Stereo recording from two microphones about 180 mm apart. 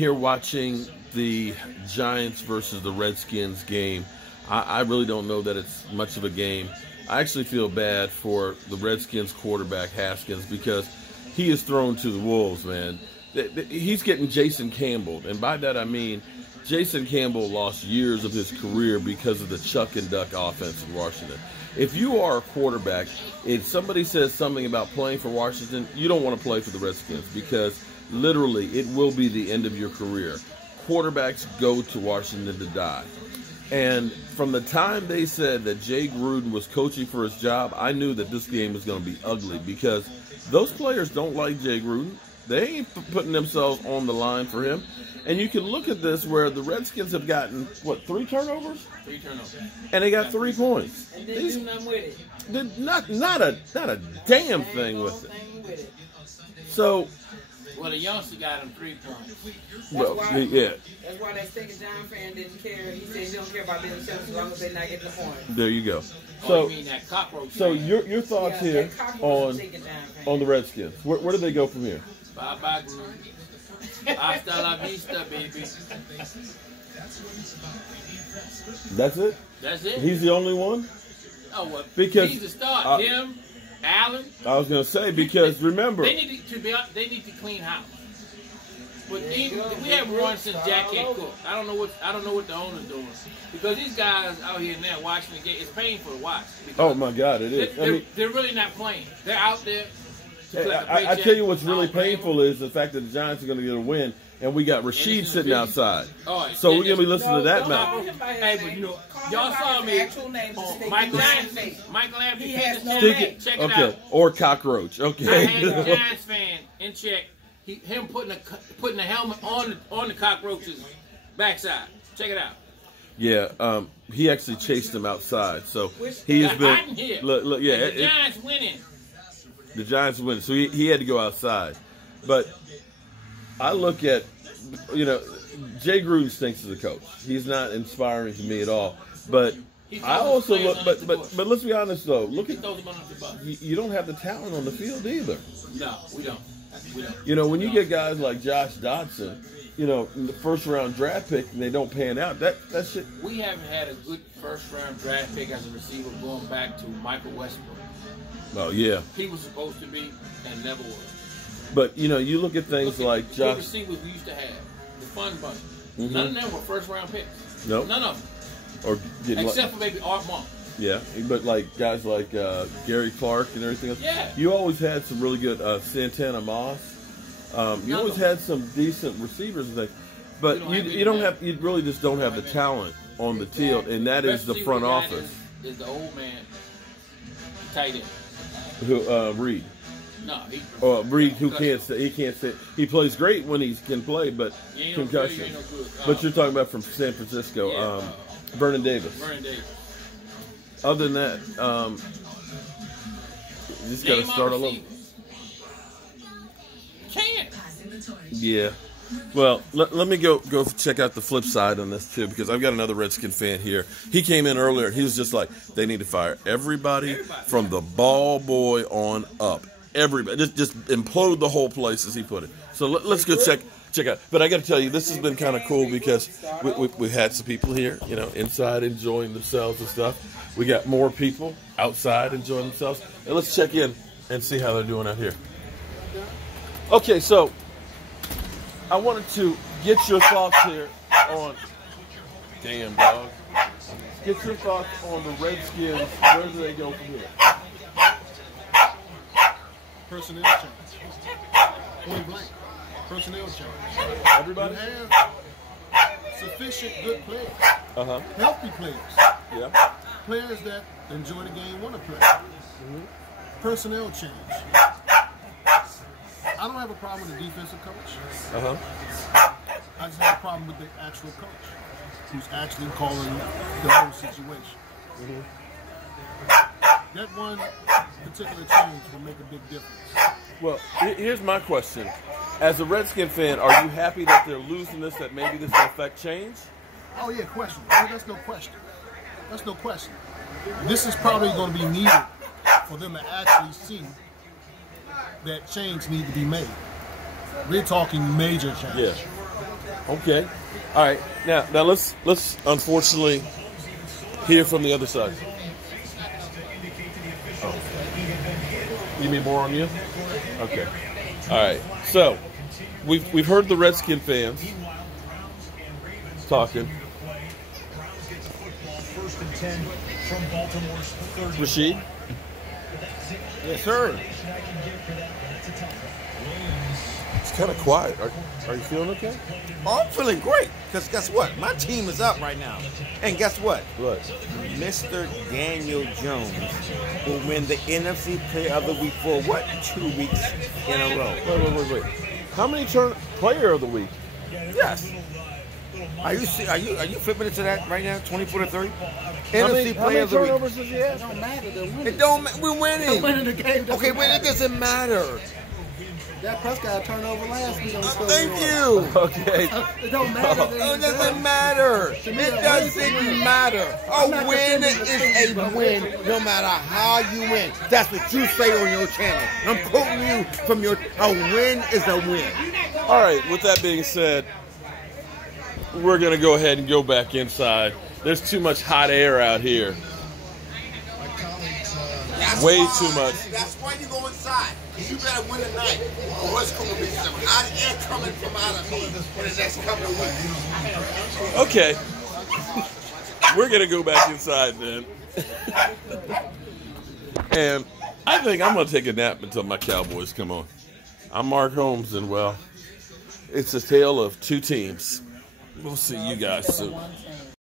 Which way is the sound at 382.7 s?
15° right (ahead or behind).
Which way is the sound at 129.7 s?
15° left (ahead or behind).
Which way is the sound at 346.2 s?
10° left (ahead or behind).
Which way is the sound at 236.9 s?
Centre (ahead or behind).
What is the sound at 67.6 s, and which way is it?
Speech, 10° left (ahead or behind).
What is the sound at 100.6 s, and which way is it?
A man's voice, 20° left (ahead or behind).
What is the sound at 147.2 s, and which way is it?
Speech, 10° left (ahead or behind).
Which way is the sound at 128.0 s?
30° right (ahead or behind).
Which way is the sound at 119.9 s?
20° right (ahead or behind).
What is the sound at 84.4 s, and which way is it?
A man's voice, 15° left (ahead or behind).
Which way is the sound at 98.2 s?
20° right (ahead or behind).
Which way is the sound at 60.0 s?
15° left (ahead or behind).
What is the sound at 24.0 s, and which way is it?
Speech, 10° left (ahead or behind).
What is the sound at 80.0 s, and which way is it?
A man's voice, 15° left (ahead or behind).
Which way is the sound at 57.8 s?
20° right (ahead or behind).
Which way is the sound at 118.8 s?
20° right (ahead or behind).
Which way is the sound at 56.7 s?
15° left (ahead or behind).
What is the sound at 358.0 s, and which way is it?
Speech, 15° left (ahead or behind).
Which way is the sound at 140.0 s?
10° left (ahead or behind).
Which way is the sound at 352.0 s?
10° left (ahead or behind).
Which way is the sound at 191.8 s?
15° left (ahead or behind).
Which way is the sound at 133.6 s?
10° left (ahead or behind).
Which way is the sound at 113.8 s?
15° left (ahead or behind).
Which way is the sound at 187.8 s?
25° right (ahead or behind).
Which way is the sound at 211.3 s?
5° left (ahead or behind).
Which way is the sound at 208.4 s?
15° left (ahead or behind).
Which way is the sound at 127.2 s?
15° left (ahead or behind).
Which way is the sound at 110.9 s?
15° right (ahead or behind).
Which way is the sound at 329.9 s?
Centre (ahead or behind).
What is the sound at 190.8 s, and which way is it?
A man's voice, 15° left (ahead or behind).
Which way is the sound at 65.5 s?
15° left (ahead or behind).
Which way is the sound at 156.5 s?
25° right (ahead or behind).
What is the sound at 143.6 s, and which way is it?
Speech, 10° left (ahead or behind).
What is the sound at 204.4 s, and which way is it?
Speech, 15° left (ahead or behind).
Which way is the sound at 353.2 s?
35° left (ahead or behind).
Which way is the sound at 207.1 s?
25° right (ahead or behind).